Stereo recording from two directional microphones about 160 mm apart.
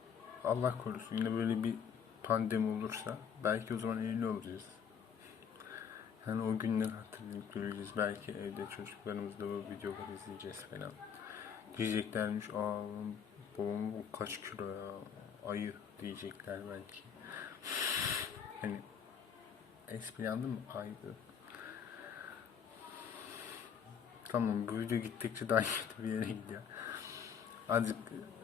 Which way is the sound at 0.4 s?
15° right (ahead or behind).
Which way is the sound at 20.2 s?
15° right (ahead or behind).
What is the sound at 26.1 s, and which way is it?
Speech, 55° left (ahead or behind).